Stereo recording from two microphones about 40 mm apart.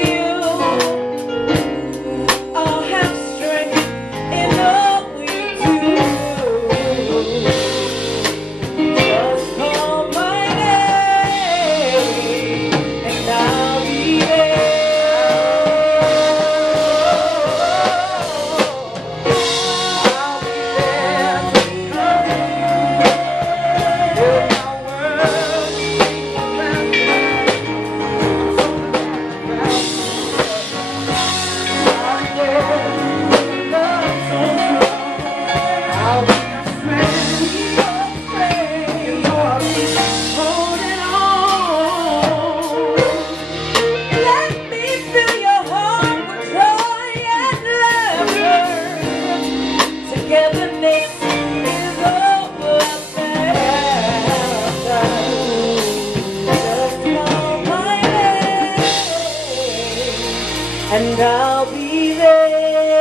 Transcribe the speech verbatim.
And I'll be there.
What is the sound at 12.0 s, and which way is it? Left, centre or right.
Music, centre.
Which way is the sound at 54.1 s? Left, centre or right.
Right.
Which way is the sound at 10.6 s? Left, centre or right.
Left.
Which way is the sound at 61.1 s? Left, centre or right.
Left.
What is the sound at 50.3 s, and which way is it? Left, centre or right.
Music, left.